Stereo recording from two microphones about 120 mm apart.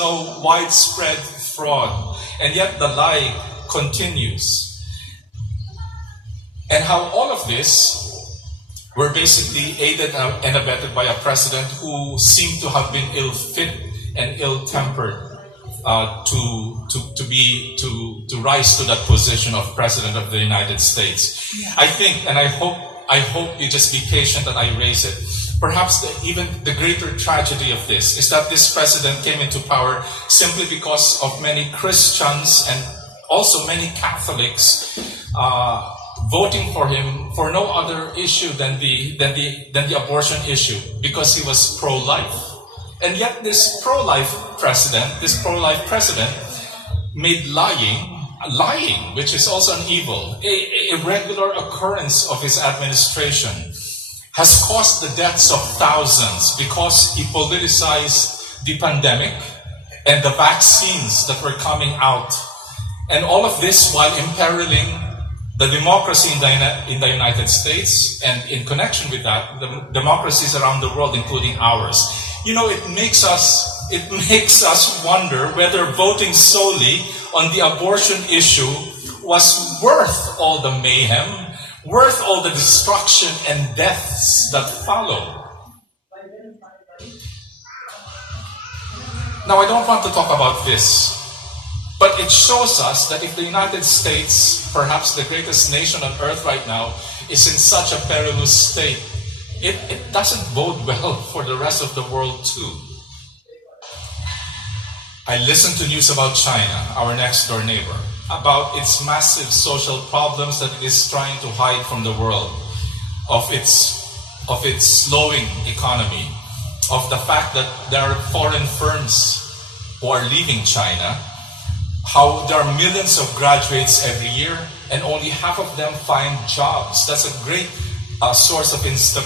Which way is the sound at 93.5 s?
40° left (ahead or behind).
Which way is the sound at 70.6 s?
45° left (ahead or behind).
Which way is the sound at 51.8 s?
30° left (ahead or behind).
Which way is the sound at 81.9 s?
45° left (ahead or behind).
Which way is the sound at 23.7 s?
40° left (ahead or behind).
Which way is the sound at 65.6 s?
45° left (ahead or behind).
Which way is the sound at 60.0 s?
40° left (ahead or behind).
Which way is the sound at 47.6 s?
45° left (ahead or behind).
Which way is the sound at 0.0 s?
45° left (ahead or behind).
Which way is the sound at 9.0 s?
40° left (ahead or behind).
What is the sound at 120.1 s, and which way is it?
Speech, 45° left (ahead or behind).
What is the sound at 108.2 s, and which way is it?
Speech, 40° left (ahead or behind).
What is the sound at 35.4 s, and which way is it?
Speech, 40° left (ahead or behind).